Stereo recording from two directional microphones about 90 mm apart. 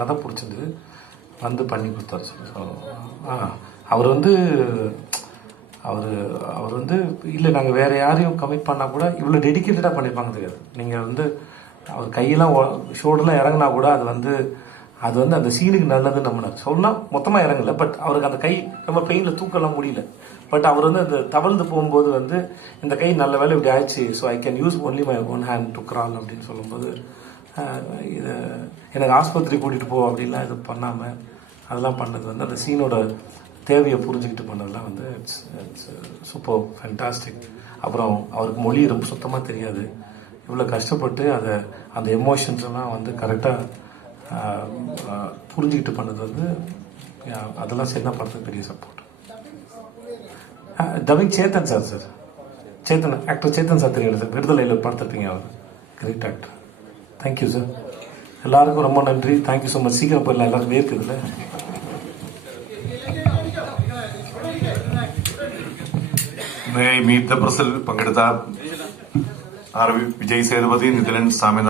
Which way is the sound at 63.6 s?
20° left (ahead or behind).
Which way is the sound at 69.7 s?
25° left (ahead or behind).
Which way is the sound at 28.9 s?
25° left (ahead or behind).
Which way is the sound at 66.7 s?
20° left (ahead or behind).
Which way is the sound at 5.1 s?
20° left (ahead or behind).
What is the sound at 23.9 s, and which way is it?
A man's voice, 20° left (ahead or behind).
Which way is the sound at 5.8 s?
20° left (ahead or behind).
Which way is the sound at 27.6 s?
25° left (ahead or behind).